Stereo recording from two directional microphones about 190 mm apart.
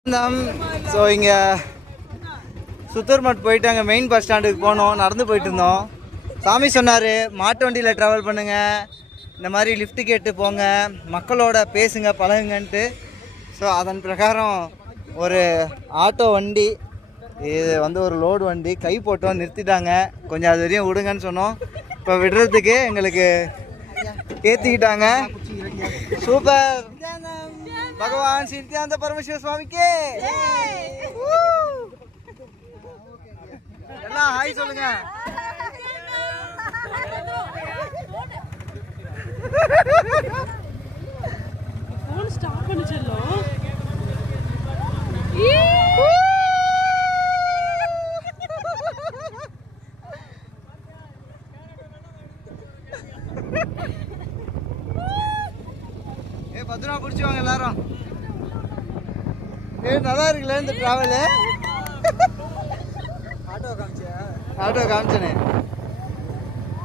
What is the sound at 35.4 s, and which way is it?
Hubbub, centre (ahead or behind).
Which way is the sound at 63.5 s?
15° left (ahead or behind).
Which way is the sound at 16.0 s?
30° right (ahead or behind).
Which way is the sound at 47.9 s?
Centre (ahead or behind).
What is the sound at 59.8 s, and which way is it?
Speech, 5° left (ahead or behind).